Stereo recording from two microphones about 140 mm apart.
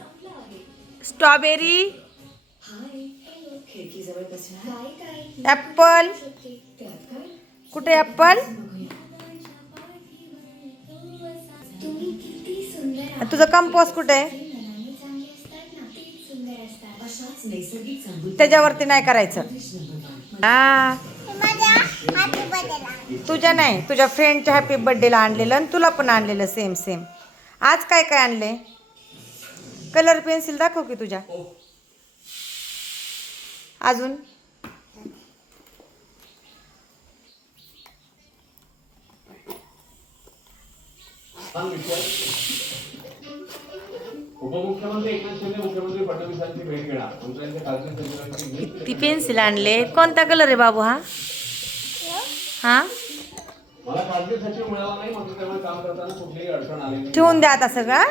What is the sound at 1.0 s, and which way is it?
A woman's voice, 15° left (ahead or behind).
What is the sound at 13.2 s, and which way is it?
A woman's voice, 15° left (ahead or behind).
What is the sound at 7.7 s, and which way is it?
A woman's voice, 10° left (ahead or behind).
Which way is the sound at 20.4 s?
5° left (ahead or behind).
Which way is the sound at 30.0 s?
15° left (ahead or behind).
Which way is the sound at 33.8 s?
20° left (ahead or behind).